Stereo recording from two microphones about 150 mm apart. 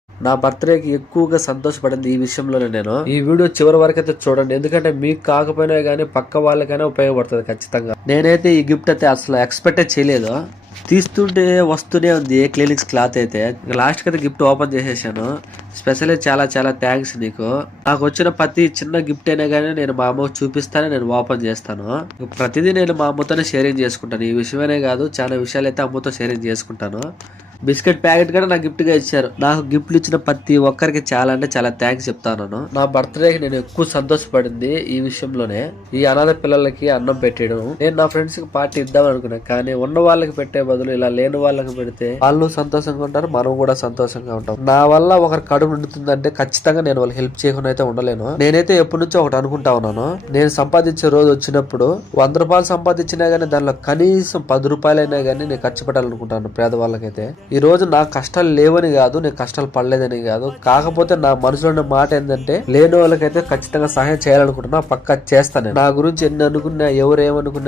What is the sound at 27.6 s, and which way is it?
A man's voice, 15° left (ahead or behind).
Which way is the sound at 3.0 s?
20° left (ahead or behind).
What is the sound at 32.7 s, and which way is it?
A man's voice, 25° left (ahead or behind).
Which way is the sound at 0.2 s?
25° left (ahead or behind).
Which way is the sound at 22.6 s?
5° left (ahead or behind).